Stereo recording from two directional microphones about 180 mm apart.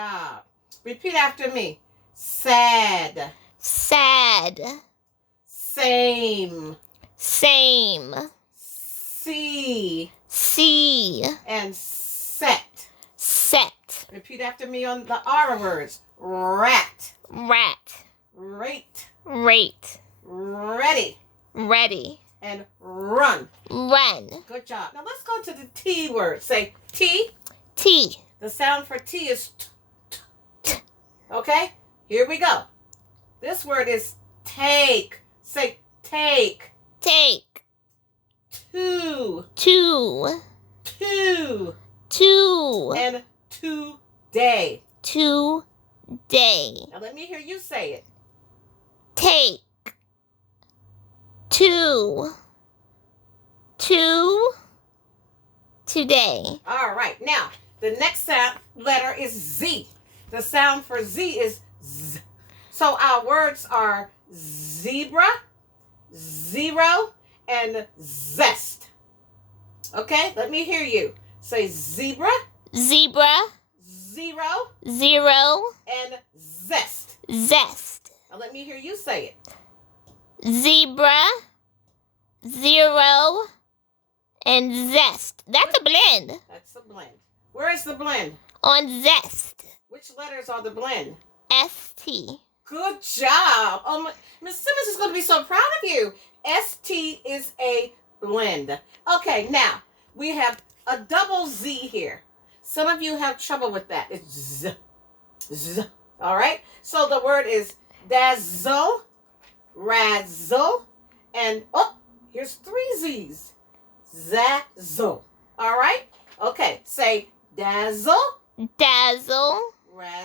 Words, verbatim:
Uh, repeat after me. Sad. Sad. Same. Same. See. See. And set. Set. Repeat after me on the R words. Rat. Rat. Rate. Rate. Ready. Ready. And run. Run. Good job. Now let's go to the T word. Say T. T. The sound for T is T. T. Okay? Here we go. This word is take. Say take. Take. Two. Two. Two. Two. And today. Today. Now let me hear you say it. Take. Two. Two. Today. All right. Now, the next sound letter is Z. The sound for Z is Z. So our words are zebra, zero, and zest. Okay? Let me hear you. Say zebra. Zebra. Zero. Zero. And zest. Zest. Now let me hear you say it. Zebra, zero, and zest. That's a blend. That's a blend. Where is the blend? On zest. Which letters are the blend? S T. Good job. Oh, Miss Simmons is going to be so proud of you. S T is a blend. Okay, now we have a double Z here. Some of you have trouble with that. It's Z. Z. All right? So the word is dazzle, razzle, and oh, here's three Z's. Zazzle. All right? Okay, say dazzle. Dazzle. Razzle.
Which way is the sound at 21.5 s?
30° left (ahead or behind).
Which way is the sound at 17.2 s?
30° left (ahead or behind).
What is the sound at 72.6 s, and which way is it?
A woman's voice, 30° left (ahead or behind).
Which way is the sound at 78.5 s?
15° right (ahead or behind).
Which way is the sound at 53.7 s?
30° left (ahead or behind).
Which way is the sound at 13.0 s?
30° left (ahead or behind).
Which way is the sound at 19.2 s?
30° left (ahead or behind).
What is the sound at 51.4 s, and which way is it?
Speech, 30° left (ahead or behind).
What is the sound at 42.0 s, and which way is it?
A woman's voice, 30° left (ahead or behind).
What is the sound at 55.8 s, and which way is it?
Speech, 30° left (ahead or behind).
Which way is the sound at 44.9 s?
30° left (ahead or behind).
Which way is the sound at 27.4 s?
25° left (ahead or behind).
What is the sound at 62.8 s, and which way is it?
A woman's voice, 10° right (ahead or behind).